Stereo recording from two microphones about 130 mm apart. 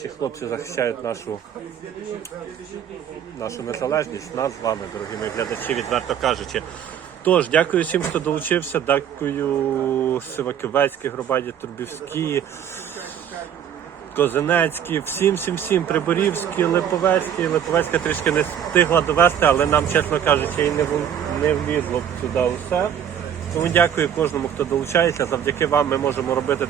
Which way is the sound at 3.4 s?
25° left (ahead or behind).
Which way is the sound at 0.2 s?
25° left (ahead or behind).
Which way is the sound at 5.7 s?
Centre (ahead or behind).